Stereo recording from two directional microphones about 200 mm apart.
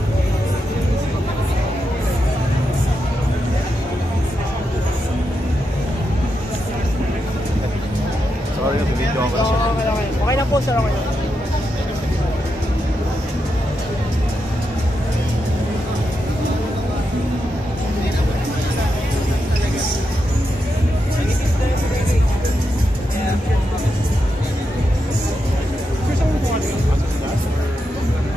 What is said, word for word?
Sorry, video ako kasi. Okay na po, sir. Okay na.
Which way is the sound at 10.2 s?
15° left (ahead or behind).